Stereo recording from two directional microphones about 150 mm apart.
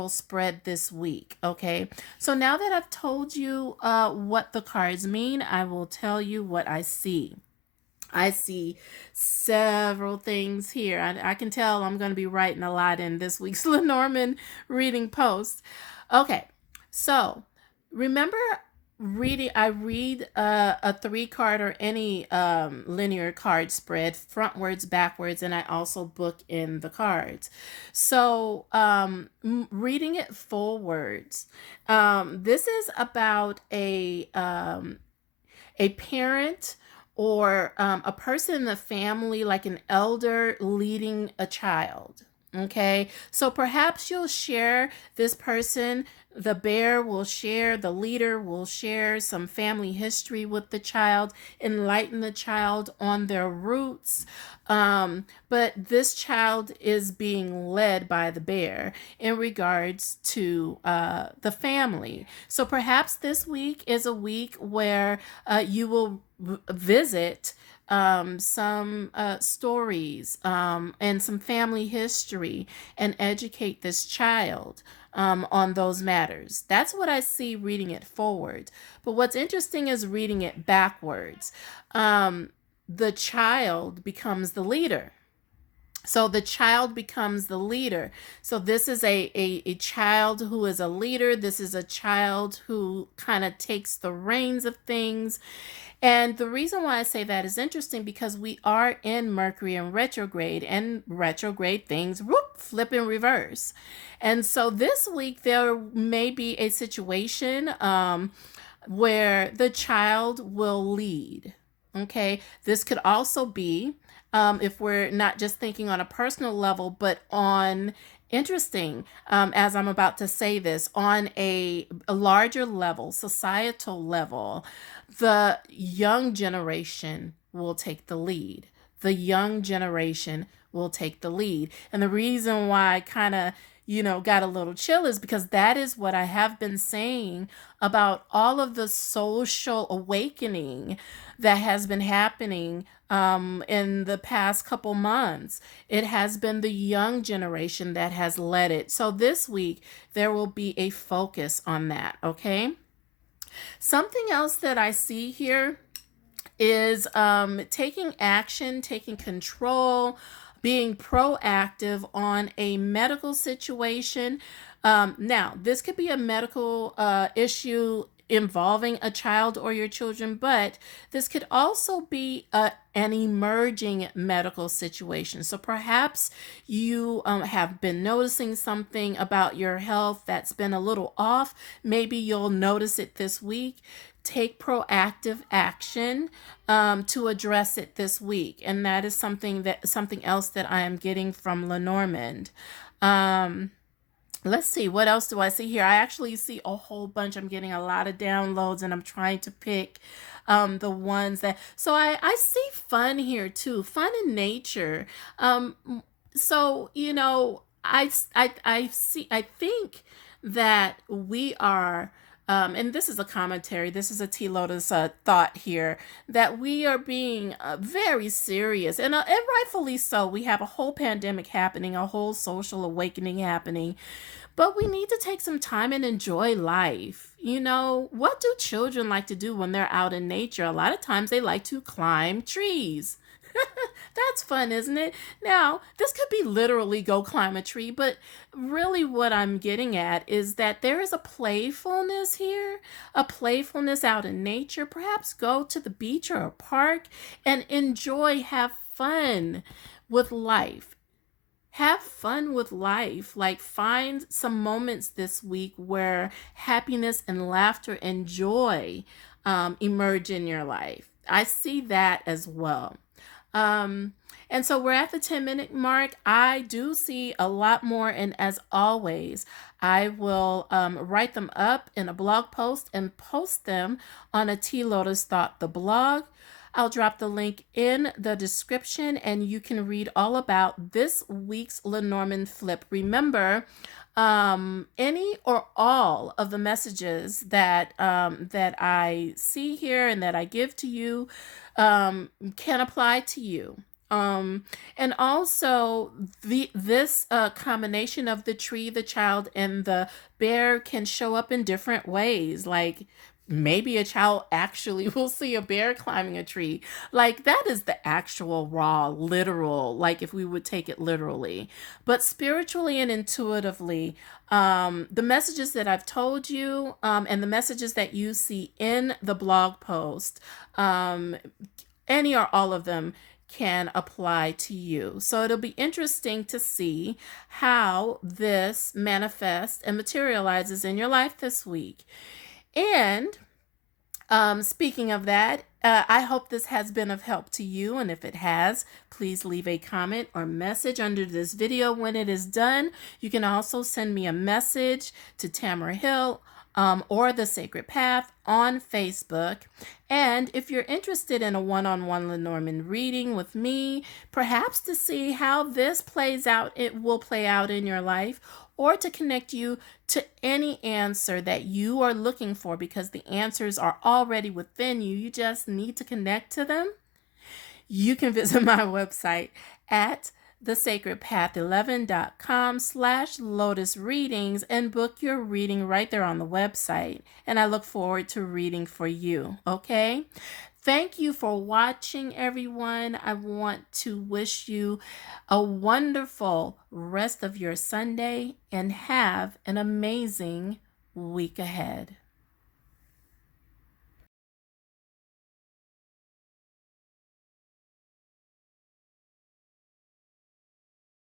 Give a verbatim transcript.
spread this week. Okay, so now that I've told you uh, what the cards mean, I will tell you what I see. I see several things here. I, I can tell I'm going to be writing a lot in this week's Lenormand reading post. Okay, so remember reading, I read uh, a three card or any um, linear card spread frontwards, backwards, and I also book in the cards. So um, reading it forwards, um, this is about a, um, a parent or um, a person in the family, like an elder leading a child. Okay, so perhaps you'll share this person. The bear will share, the leader will share some family history with the child, enlighten the child on their roots. Um, but this child is being led by the bear in regards to uh, the family. So perhaps this week is a week where uh, you will visit Um, some uh, stories um, and some family history and educate this child um, on those matters. That's what I see reading it forward. But what's interesting is reading it backwards. Um, the child becomes the leader. So the child becomes the leader. So this is a, a, a child who is a leader. This is a child who kind of takes the reins of things. And the reason why I say that is interesting because we are in Mercury in retrograde, and retrograde things whoop, flip in reverse. And so this week there may be a situation um, where the child will lead. Okay, this could also be um, if we're not just thinking on a personal level, but on interesting, um, as I'm about to say this, on a, a larger level, societal level. The young generation will take the lead. The young generation will take the lead. And the reason why I kind of, you know, got a little chill is because that is what I have been saying about all of the social awakening that has been happening um, in the past couple months. It has been the young generation that has led it. So this week, there will be a focus on that, okay? Something else that I see here is um, taking action, taking control, being proactive on a medical situation. Um, now, this could be a medical uh, issue involving a child or your children, but this could also be a, an emerging medical situation. So perhaps you um, have been noticing something about your health that's been a little off. Maybe you'll notice it this week. Take proactive action um, to address it this week. And that is something that something else that I am getting from Lenormand. Um, Let's see, what else do I see here? I actually see a whole bunch. I'm getting a lot of downloads and I'm trying to pick um, the ones that, so I, I see fun here too, fun in nature. Um, Mm, So, you know, I, s- I, I see, I think that we are, um, and this is a commentary, this is a T. Lotus uh, thought here, that we are being uh, very serious, and, uh, and rightfully so. We have a whole pandemic happening, a whole social awakening happening, but we need to take some time and enjoy life. You know, what do children like to do when they're out in nature? A lot of times they like to climb trees. That's fun, isn't it? Now, this could be literally go climb a tree, but really what I'm getting at is that there is a playfulness here, a playfulness out in nature. Perhaps go to the beach or a park and enjoy, have fun with life. Have fun with life. Like, find some moments this week where happiness and laughter and joy um, emerge in your life. I see that as well. Um, and so we're at the ten minute mark. I do see a lot more. And as always, I will um, write them up in a blog post and post them on a T Lotus Thought, the blog. I'll drop the link in the description and you can read all about this week's Lenormand flip. Remember, um, any or all of the messages that um, that I see here and that I give to you um, can apply to you. Um, and also the this uh, combination of the tree, the child, and the bear can show up in different ways. Like maybe a child actually will see a bear climbing a tree. Like that is the actual raw, literal, like if we would take it literally. But spiritually and intuitively, um, the messages that I've told you um, and the messages that you see in the blog post, um, any or all of them can apply to you. So it'll be interesting to see how this manifests and materializes in your life this week. And um, speaking of that, uh, I hope this has been of help to you. And if it has, please leave a comment or message under this video when it is done. You can also send me a message to Tamara Hill um, or The Sacred Path on Facebook. And if you're interested in a one-on-one Lenormand reading with me, perhaps to see how this plays out, it will play out in your life, or to connect you to any answer that you are looking for, because the answers are already within you. You just need to connect to them. You can visit my website at the sacred path eleven dot com slash lotus readings and book your reading right there on the website. And I look forward to reading for you. Okay. Thank you for watching, everyone. I want to wish you a wonderful rest of your Sunday and have an amazing week ahead.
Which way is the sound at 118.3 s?
15° left (ahead or behind).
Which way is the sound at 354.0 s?
20° left (ahead or behind).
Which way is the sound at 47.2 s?
30° left (ahead or behind).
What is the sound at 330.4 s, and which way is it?
Speech, 25° left (ahead or behind).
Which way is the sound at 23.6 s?
25° left (ahead or behind).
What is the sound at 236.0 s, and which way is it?
Speech, 30° left (ahead or behind).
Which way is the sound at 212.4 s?
30° left (ahead or behind).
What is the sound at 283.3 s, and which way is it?
Speech, 25° left (ahead or behind).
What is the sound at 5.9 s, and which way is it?
Speech, 30° left (ahead or behind).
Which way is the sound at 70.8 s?
25° left (ahead or behind).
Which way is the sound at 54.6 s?
25° left (ahead or behind).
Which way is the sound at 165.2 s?
20° left (ahead or behind).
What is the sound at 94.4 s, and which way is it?
A woman's voice, 25° left (ahead or behind).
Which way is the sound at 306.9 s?
25° left (ahead or behind).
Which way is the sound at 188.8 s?
25° left (ahead or behind).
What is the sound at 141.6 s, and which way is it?
A woman's voice, 20° left (ahead or behind).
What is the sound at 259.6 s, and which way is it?
Speech, 25° left (ahead or behind).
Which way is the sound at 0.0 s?
15° left (ahead or behind).